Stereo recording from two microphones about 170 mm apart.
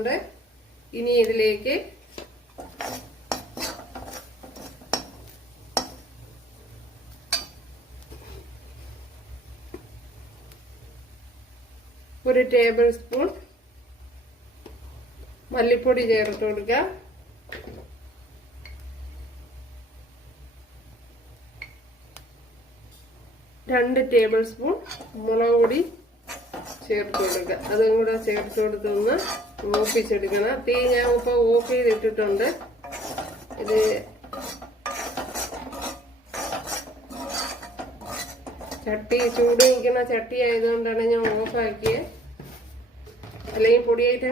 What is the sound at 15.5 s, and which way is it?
Speech, 60° left (ahead or behind).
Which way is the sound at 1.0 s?
65° left (ahead or behind).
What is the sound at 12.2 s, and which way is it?
Speech, 60° left (ahead or behind).